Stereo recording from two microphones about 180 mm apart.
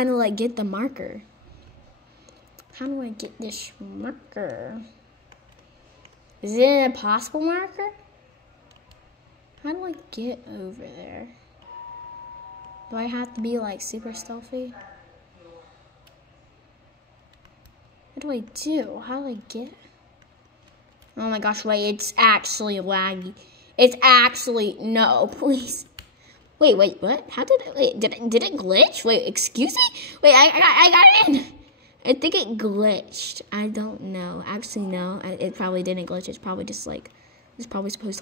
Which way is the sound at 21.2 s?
60° right (ahead or behind).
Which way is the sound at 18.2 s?
60° right (ahead or behind).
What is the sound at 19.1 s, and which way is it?
Speech, 60° right (ahead or behind).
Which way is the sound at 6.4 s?
60° right (ahead or behind).